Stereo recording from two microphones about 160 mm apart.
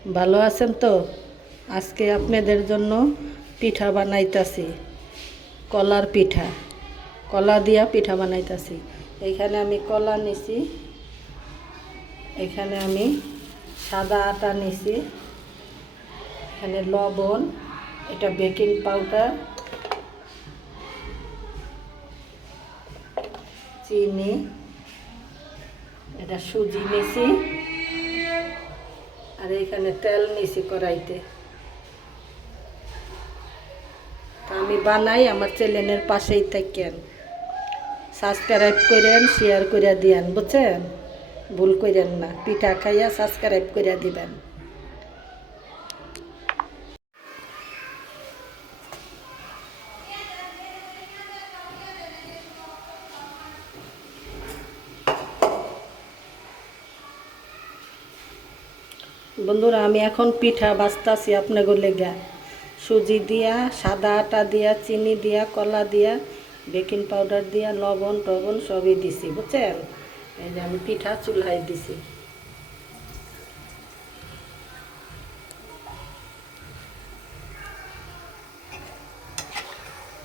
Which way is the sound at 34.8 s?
5° right (ahead or behind).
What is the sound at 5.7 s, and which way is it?
A woman's voice, 5° right (ahead or behind).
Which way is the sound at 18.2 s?
5° right (ahead or behind).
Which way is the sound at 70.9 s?
Centre (ahead or behind).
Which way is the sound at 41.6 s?
20° right (ahead or behind).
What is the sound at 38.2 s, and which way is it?
Speech, 5° right (ahead or behind).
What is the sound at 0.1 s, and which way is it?
A woman's voice, 10° right (ahead or behind).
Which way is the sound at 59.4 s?
Centre (ahead or behind).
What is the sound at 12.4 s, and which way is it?
A woman's voice, 5° right (ahead or behind).